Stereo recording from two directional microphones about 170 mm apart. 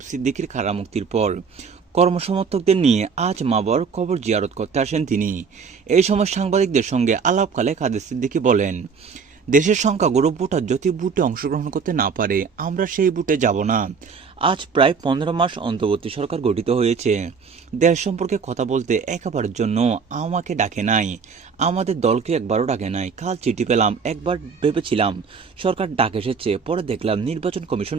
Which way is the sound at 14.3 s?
30° right (ahead or behind).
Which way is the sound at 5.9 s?
40° right (ahead or behind).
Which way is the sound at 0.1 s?
45° right (ahead or behind).